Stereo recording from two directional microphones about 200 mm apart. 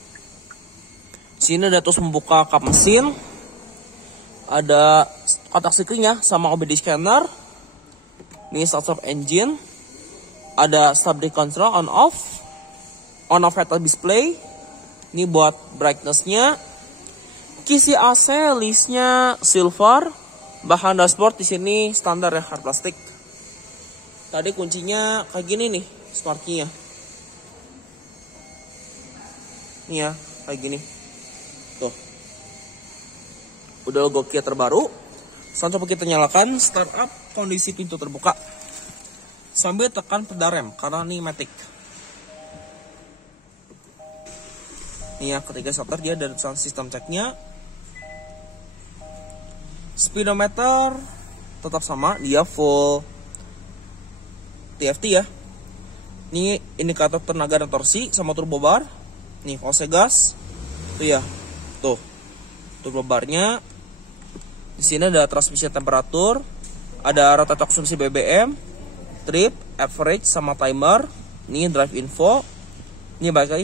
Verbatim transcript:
Sini ada terus membuka kap mesin. Ada kotak siklinya sama O B D scanner. Ini start stop engine. Ada stability control on off. On off head display. Ini buat brightness-nya. Kisi A C listnya silver. Bahan dashboard di sini standar ya, hard plastik. Tadi kuncinya kayak gini nih, smart key-nya. Nih ya, kayak gini. Tuh. Udah logo Kia terbaru. Sekarang coba kita nyalakan, start up, kondisi pintu terbuka. Sambil tekan pedal rem, karena ini matic. Nih ya, ketika starter dia ada sistem ceknya. Speedometer tetap sama, dia full T F T ya. Ini indikator tenaga dan torsi sama turbo bar. Nih, kalau saya gas, tuh ya, tuh turbo barnya. Di sini ada transmisi temperatur, ada rata konsumsi B B M, trip, average, sama timer. Ini drive info. Ini balik lagi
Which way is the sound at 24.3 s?
30° right (ahead or behind).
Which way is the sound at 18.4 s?
10° right (ahead or behind).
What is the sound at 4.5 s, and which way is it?
A man's voice, 25° right (ahead or behind).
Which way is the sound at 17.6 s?
20° right (ahead or behind).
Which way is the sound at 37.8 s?
20° right (ahead or behind).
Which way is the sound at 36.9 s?
60° right (ahead or behind).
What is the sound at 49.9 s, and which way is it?
A man's voice, 25° right (ahead or behind).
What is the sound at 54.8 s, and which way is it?
A man's voice, 25° right (ahead or behind).